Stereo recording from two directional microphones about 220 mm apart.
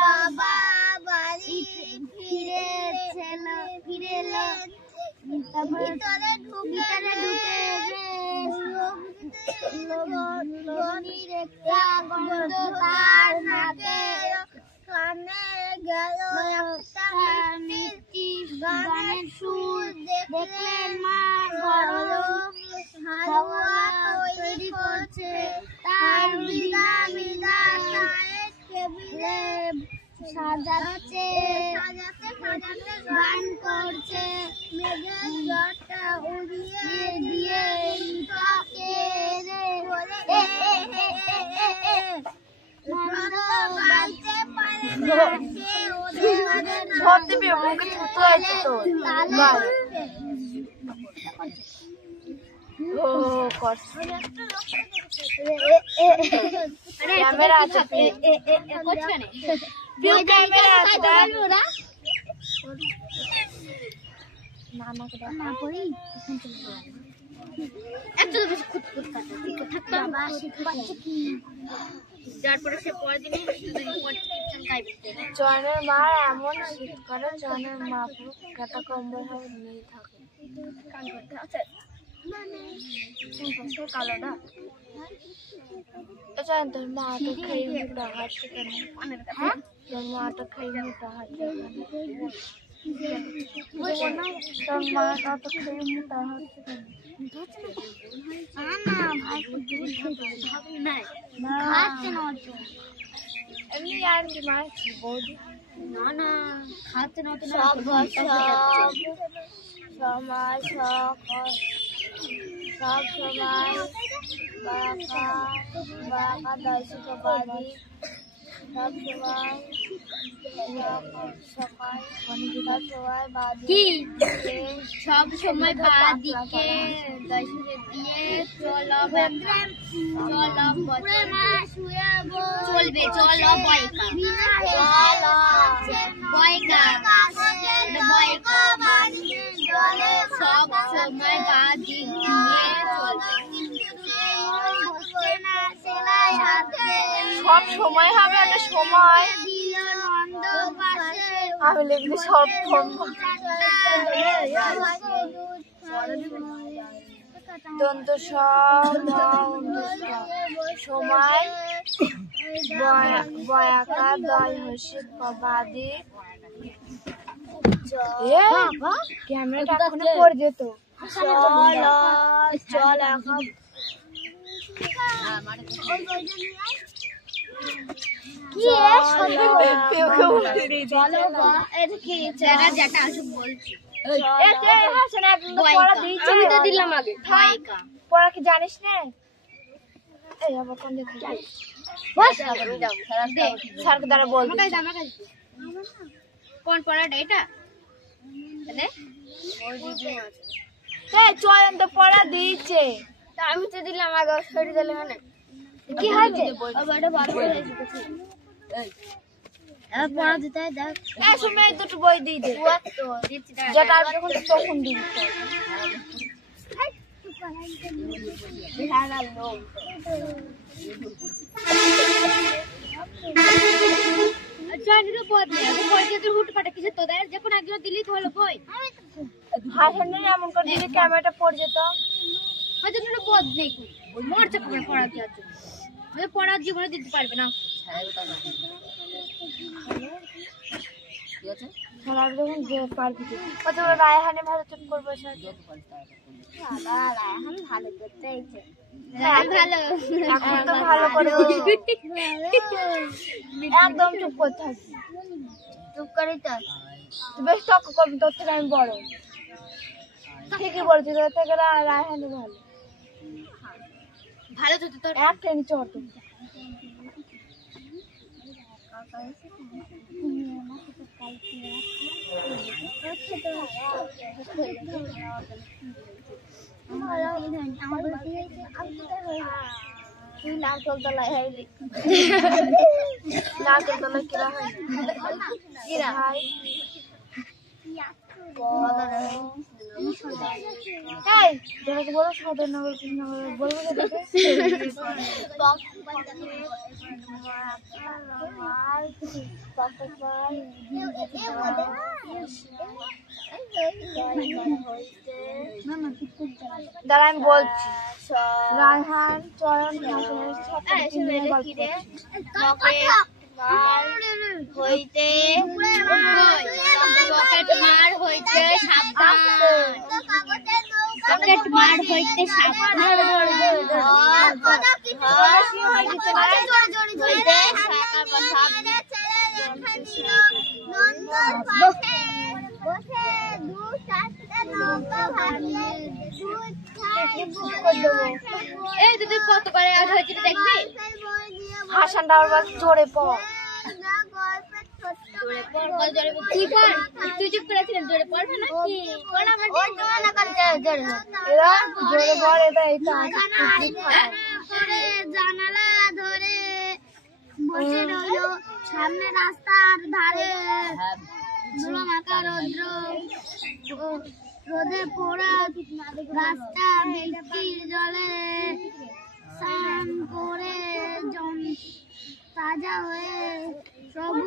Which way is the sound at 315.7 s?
10° right (ahead or behind).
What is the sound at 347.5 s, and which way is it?
A woman's voice, 35° left (ahead or behind).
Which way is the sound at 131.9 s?
10° right (ahead or behind).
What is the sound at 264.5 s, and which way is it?
A woman's voice, 45° left (ahead or behind).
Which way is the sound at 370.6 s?
15° right (ahead or behind).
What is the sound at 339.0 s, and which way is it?
A woman's voice, 35° left (ahead or behind).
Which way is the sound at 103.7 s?
25° right (ahead or behind).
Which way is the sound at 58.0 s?
30° left (ahead or behind).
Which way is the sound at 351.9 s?
15° right (ahead or behind).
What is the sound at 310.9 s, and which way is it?
Child singing, 30° left (ahead or behind).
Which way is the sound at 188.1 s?
20° right (ahead or behind).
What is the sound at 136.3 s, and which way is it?
A woman's voice, 30° left (ahead or behind).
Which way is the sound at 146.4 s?
10° right (ahead or behind).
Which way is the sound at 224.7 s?
35° left (ahead or behind).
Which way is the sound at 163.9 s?
25° right (ahead or behind).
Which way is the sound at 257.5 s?
20° right (ahead or behind).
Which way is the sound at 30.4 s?
10° right (ahead or behind).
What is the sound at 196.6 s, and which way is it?
A woman's voice, 40° left (ahead or behind).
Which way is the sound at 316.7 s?
10° right (ahead or behind).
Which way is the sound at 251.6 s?
35° left (ahead or behind).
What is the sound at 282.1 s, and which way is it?
A woman's voice, centre (ahead or behind).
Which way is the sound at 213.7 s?
20° right (ahead or behind).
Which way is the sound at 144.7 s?
10° right (ahead or behind).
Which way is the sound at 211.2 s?
25° right (ahead or behind).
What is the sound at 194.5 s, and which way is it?
A man's voice, 25° left (ahead or behind).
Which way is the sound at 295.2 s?
25° left (ahead or behind).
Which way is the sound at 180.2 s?
25° right (ahead or behind).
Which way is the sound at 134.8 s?
25° left (ahead or behind).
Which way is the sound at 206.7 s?
25° left (ahead or behind).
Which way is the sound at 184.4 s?
20° right (ahead or behind).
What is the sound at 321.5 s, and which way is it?
Child singing, 30° left (ahead or behind).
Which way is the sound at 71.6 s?
25° left (ahead or behind).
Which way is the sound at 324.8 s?
10° right (ahead or behind).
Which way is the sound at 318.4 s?
10° right (ahead or behind).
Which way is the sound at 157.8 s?
25° right (ahead or behind).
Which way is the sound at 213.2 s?
40° left (ahead or behind).